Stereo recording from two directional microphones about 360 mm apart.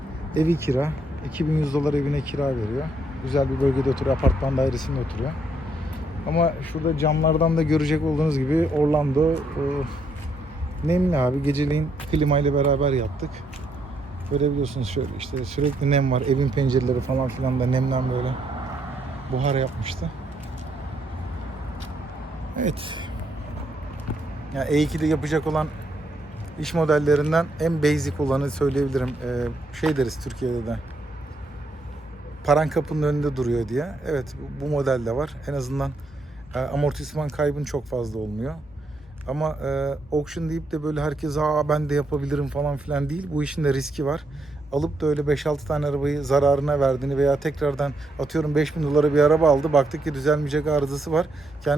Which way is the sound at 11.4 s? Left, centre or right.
Centre.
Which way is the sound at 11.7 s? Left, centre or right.
Centre.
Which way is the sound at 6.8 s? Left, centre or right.
Centre.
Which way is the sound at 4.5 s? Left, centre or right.
Centre.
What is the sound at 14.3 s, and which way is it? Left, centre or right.
Speech, centre.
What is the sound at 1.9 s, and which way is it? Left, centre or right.
A man's voice, centre.